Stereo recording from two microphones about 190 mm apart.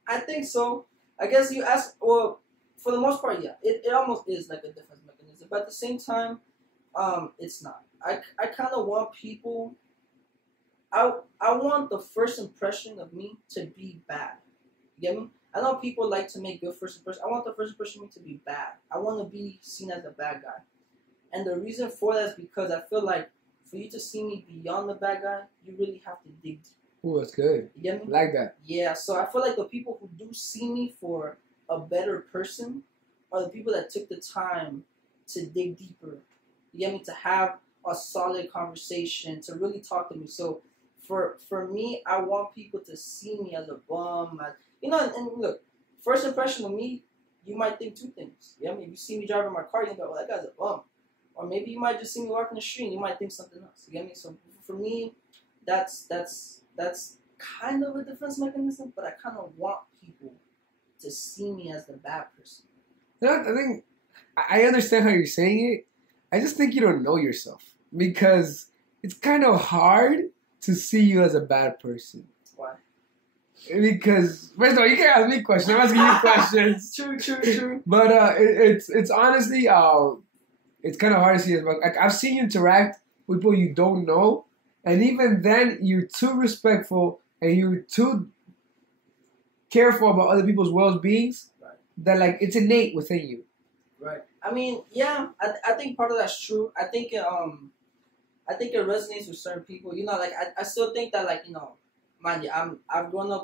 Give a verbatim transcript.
I think so. I guess you ask, well, for the most part, yeah, it, it almost is like a defense mechanism, but at the same time, um, it's not. I, I kind of want people, I, I want the first impression of me to be bad. You get me? I know people like to make good first impression. I want the first impression of me to be bad. I want to be seen as a bad guy. And the reason for that is because I feel like for you to see me beyond the bad guy, you really have to dig deep. Ooh, that's good. You get me? Like that. Yeah, so I feel like the people who do see me for a better person are the people that took the time to dig deeper. You get me? To have a solid conversation, to really talk to me. So for for me, I want people to see me as a bum. As, you know, and, and look, first impression of me, you might think two things. You know what I mean? If you see me driving my car, you go, well, that guy's a bum. Or maybe you might just see me walking the street and you might think something else. You get me? So for me, that's that's that's kind of a defense mechanism, but I kind of want people to see me as the bad person. You know, I think I understand how you're saying it. I just think you don't know yourself because it's kind of hard to see you as a bad person. Why? Because first of all, you can't ask me questions. I'm asking you questions. True, true, true. But uh, it, it's it's honestly uh, it's kind of hard to see it. Like I've seen you interact with people you don't know, and even then, you're too respectful and you're too careful about other people's well-beings. Right. That like it's innate within you. Right. I mean, yeah, I I think part of that's true. I think it, um, I think it resonates with certain people. You know, like I, I still think that like you know, mind you, I'm I've grown up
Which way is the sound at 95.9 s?
5° left (ahead or behind).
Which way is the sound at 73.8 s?
50° right (ahead or behind).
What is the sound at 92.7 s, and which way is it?
Speech, 50° right (ahead or behind).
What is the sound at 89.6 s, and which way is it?
Speech, 55° right (ahead or behind).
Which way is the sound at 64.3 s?
50° right (ahead or behind).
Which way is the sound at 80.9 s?
50° right (ahead or behind).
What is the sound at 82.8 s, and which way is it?
Speech, 50° right (ahead or behind).